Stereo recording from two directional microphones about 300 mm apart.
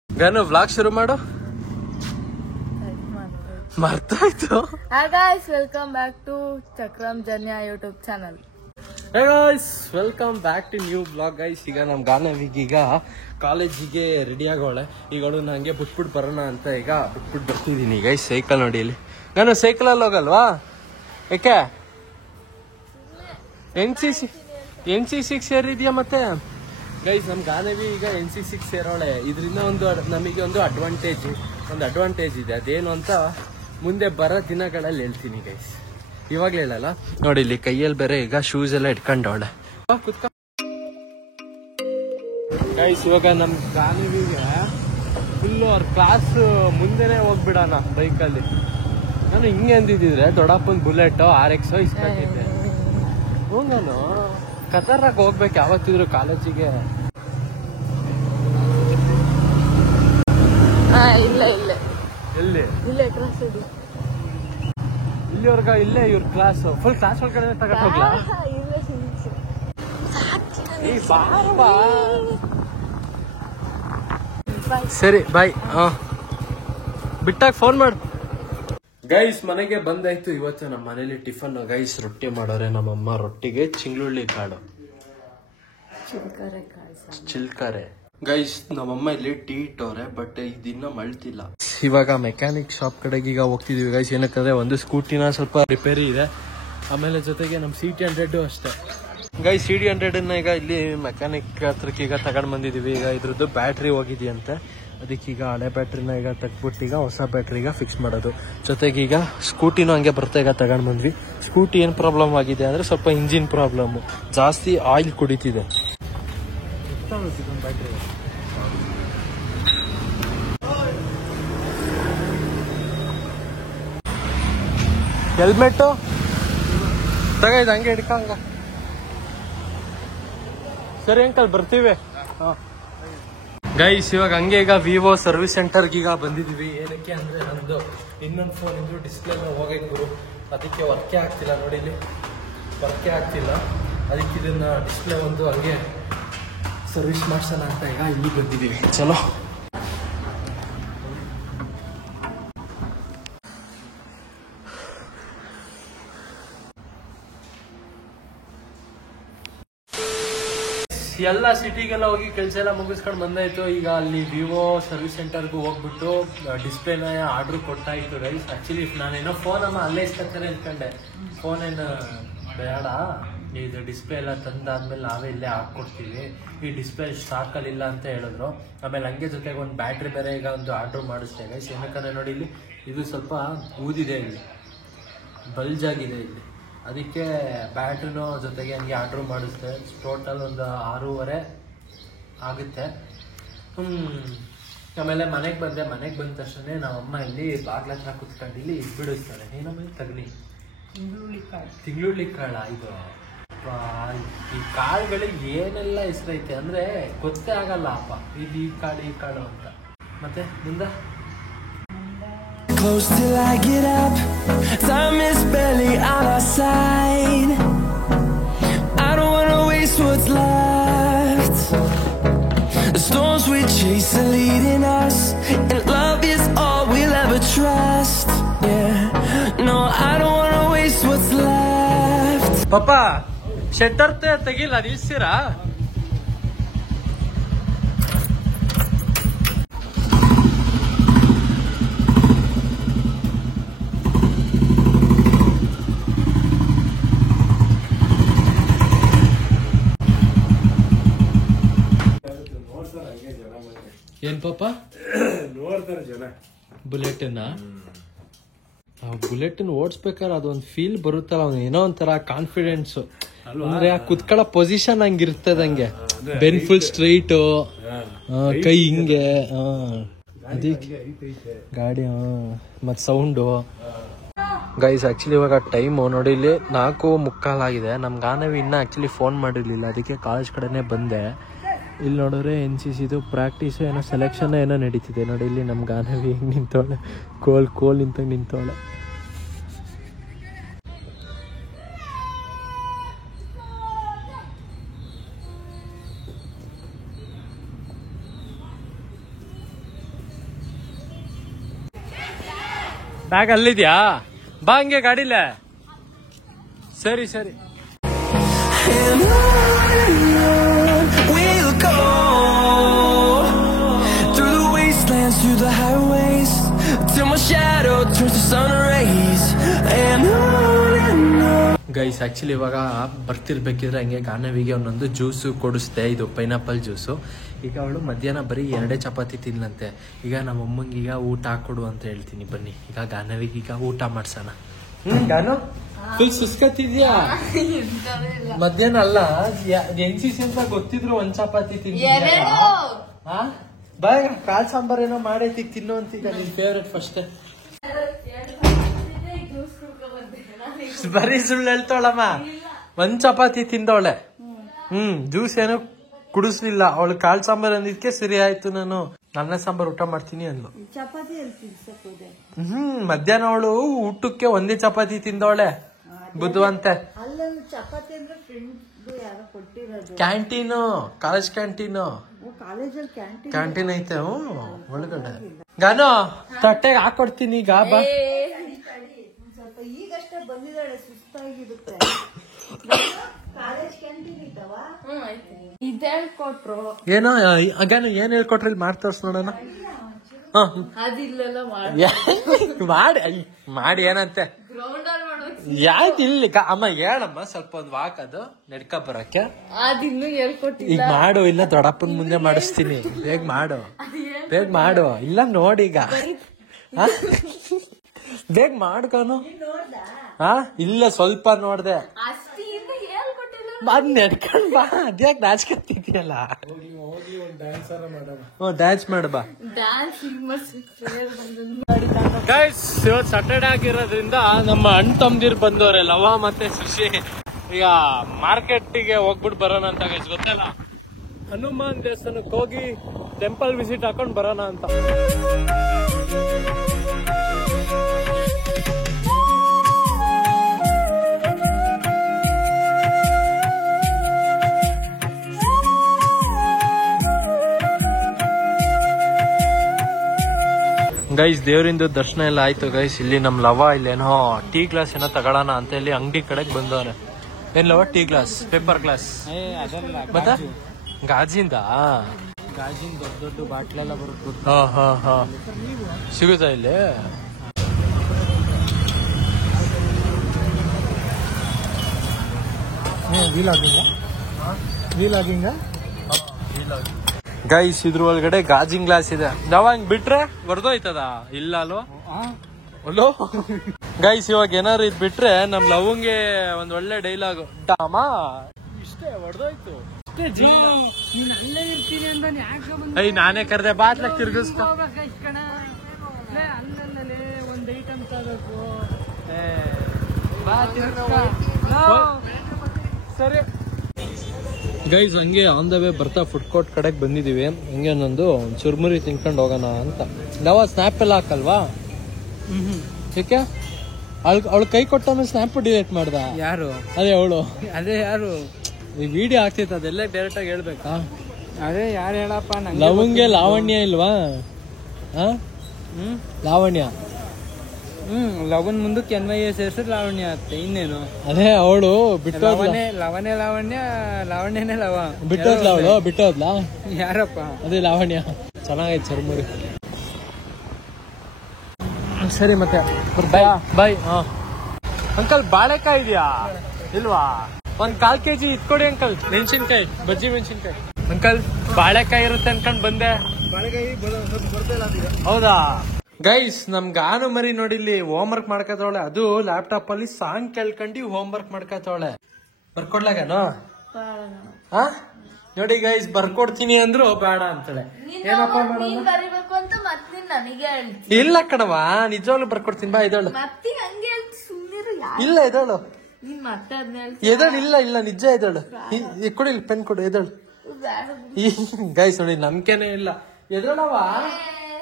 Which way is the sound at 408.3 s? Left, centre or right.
Right.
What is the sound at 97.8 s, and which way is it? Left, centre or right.
Speech, centre.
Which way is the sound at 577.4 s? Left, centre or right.
Centre.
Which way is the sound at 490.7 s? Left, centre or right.
Left.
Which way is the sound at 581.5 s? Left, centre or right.
Centre.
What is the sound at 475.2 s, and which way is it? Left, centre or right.
Speech, centre.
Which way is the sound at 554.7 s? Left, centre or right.
Right.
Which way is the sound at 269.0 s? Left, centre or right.
Right.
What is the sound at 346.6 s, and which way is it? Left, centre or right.
Speech, centre.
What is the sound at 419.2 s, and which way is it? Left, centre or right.
A man's voice, centre.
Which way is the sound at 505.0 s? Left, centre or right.
Left.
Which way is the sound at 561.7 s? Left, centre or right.
Centre.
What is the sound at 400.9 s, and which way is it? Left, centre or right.
Speech, right.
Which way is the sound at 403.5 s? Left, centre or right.
Centre.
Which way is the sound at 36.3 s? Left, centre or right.
Centre.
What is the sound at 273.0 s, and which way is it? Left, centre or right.
Speech, left.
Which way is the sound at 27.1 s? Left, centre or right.
Right.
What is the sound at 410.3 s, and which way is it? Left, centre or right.
A man's voice, centre.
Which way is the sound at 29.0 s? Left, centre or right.
Centre.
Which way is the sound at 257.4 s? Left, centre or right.
Centre.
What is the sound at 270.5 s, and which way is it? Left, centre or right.
Speech, centre.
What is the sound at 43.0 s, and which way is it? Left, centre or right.
Speech, right.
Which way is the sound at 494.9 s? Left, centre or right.
Right.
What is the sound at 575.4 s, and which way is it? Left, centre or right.
Speech, centre.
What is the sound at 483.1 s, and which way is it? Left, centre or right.
Speech, centre.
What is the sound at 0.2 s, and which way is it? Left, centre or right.
A man's voice, centre.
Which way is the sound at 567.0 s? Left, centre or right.
Right.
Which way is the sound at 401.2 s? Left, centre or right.
Right.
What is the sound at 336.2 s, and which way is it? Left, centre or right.
A woman's voice, right.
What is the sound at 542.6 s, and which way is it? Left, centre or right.
Speech, centre.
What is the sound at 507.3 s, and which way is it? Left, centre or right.
Speech, centre.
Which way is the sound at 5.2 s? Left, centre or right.
Centre.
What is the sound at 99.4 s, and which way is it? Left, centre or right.
Speech, centre.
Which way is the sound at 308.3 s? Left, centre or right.
Centre.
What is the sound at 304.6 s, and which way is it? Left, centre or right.
Speech, centre.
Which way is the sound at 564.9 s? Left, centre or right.
Centre.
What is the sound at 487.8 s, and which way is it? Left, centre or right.
Speech, centre.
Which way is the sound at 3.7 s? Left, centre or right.
Centre.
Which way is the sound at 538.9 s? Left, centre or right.
Centre.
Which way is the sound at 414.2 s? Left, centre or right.
Right.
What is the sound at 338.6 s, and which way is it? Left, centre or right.
Speech, centre.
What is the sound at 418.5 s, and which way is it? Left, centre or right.
A man's voice, centre.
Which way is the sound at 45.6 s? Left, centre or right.
Right.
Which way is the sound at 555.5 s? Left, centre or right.
Centre.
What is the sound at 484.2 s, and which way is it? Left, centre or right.
Speech, centre.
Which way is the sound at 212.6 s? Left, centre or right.
Centre.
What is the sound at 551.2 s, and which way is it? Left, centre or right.
Speech, centre.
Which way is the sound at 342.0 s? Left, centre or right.
Centre.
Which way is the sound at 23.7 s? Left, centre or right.
Centre.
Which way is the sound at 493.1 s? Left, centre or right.
Centre.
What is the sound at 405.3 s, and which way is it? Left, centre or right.
Speech, centre.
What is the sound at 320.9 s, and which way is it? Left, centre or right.
Speech, centre.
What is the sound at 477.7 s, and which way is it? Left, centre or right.
Speech, centre.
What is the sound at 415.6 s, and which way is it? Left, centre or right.
A woman's voice, right.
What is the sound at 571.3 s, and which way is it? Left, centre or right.
Speech, centre.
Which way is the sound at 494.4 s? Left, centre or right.
Centre.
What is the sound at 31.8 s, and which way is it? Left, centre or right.
Speech, centre.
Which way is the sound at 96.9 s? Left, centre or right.
Right.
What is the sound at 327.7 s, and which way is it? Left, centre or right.
Speech, centre.